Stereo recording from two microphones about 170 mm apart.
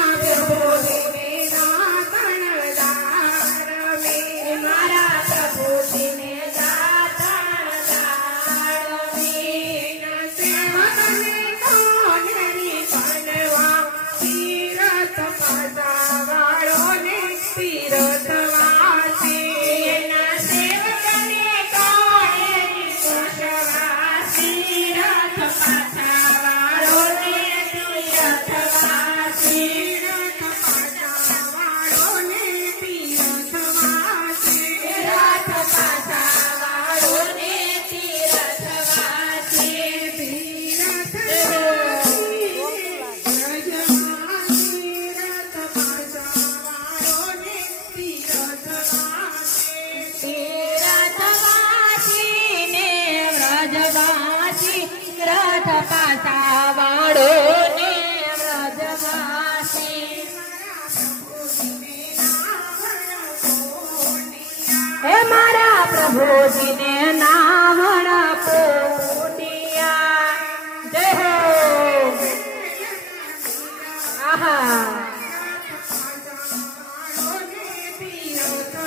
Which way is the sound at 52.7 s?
40° right (ahead or behind).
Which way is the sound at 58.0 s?
20° right (ahead or behind).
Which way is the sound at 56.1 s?
65° right (ahead or behind).